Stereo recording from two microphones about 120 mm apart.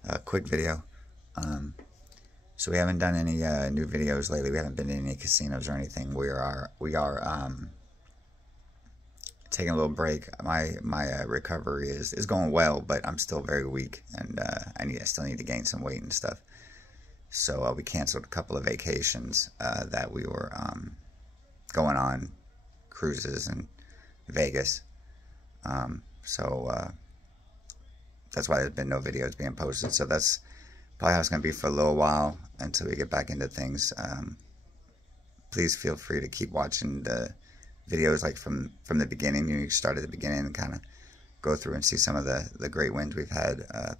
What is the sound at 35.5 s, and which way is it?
Speech, 30° right (ahead or behind).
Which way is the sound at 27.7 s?
30° right (ahead or behind).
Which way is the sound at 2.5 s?
15° right (ahead or behind).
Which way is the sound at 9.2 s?
20° right (ahead or behind).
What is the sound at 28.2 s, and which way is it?
Speech, 25° right (ahead or behind).